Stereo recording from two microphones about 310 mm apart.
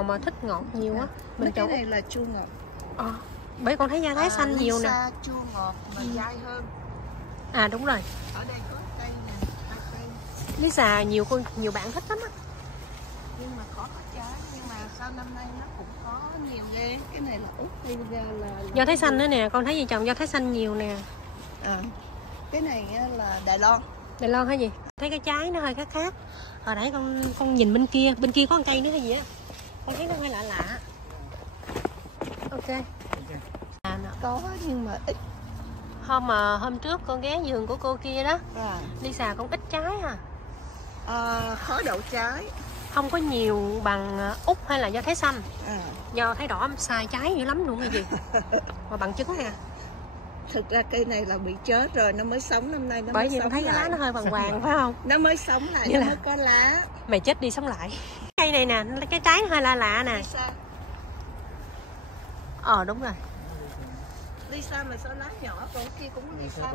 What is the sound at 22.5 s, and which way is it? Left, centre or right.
Speech, left.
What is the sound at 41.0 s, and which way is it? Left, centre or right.
A woman's voice, centre.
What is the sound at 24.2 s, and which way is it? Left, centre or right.
A woman's voice, centre.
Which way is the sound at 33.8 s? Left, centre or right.
Centre.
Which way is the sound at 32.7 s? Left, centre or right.
Centre.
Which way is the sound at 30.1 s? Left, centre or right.
Centre.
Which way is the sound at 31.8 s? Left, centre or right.
Centre.